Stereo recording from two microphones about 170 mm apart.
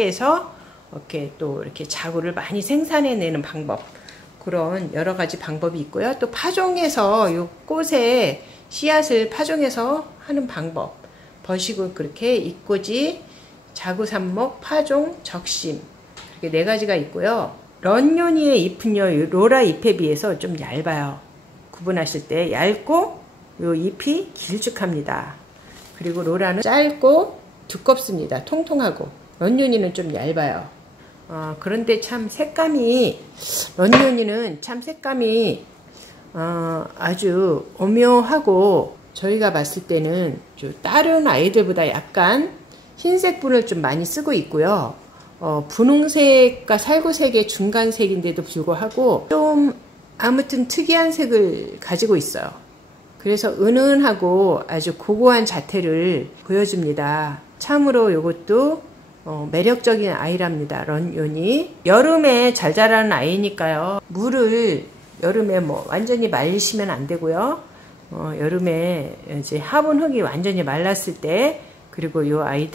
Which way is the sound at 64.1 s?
20° right (ahead or behind).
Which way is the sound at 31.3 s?
10° right (ahead or behind).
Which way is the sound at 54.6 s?
15° right (ahead or behind).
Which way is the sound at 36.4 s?
15° right (ahead or behind).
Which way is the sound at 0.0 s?
5° right (ahead or behind).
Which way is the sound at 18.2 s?
10° right (ahead or behind).